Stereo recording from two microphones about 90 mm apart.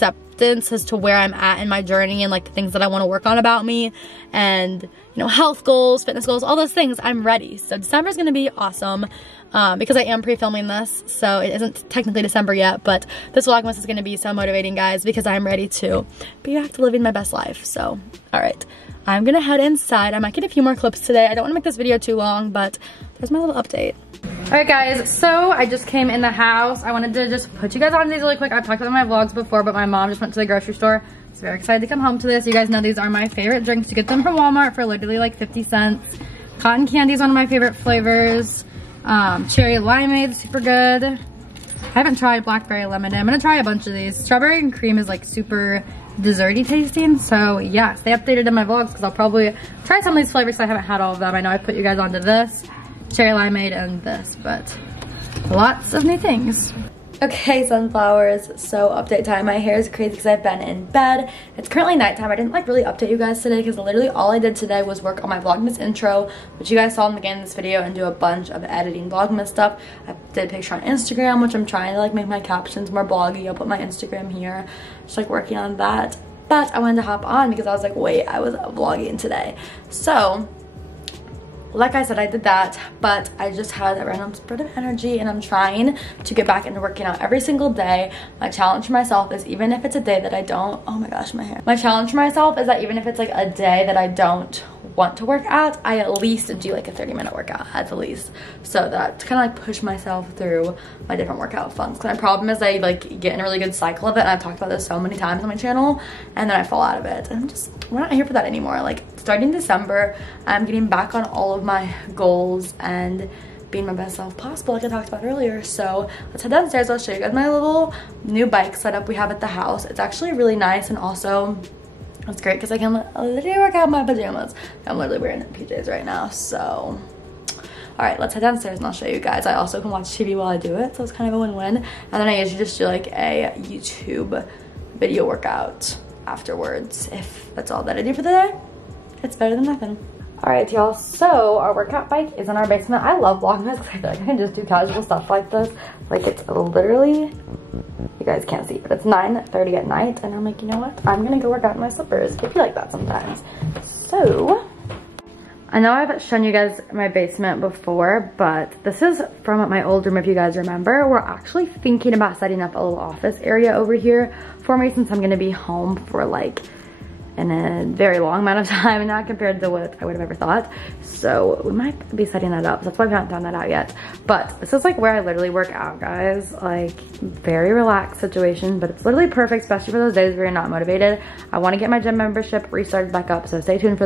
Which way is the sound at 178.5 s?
20° right (ahead or behind).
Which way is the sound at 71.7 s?
10° right (ahead or behind).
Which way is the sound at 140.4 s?
25° right (ahead or behind).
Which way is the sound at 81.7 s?
Centre (ahead or behind).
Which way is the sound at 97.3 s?
5° right (ahead or behind).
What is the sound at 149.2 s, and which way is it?
A woman's voice, 25° right (ahead or behind).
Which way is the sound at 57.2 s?
10° right (ahead or behind).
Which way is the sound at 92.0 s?
15° right (ahead or behind).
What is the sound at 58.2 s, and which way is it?
A woman's voice, centre (ahead or behind).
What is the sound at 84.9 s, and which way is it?
A woman's voice, 5° right (ahead or behind).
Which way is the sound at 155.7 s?
20° right (ahead or behind).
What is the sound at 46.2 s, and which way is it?
A woman's voice, 20° right (ahead or behind).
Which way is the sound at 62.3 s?
5° left (ahead or behind).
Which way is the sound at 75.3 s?
5° right (ahead or behind).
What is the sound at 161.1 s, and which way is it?
Speech, 15° right (ahead or behind).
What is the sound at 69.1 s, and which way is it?
A woman's voice, centre (ahead or behind).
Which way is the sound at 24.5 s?
20° right (ahead or behind).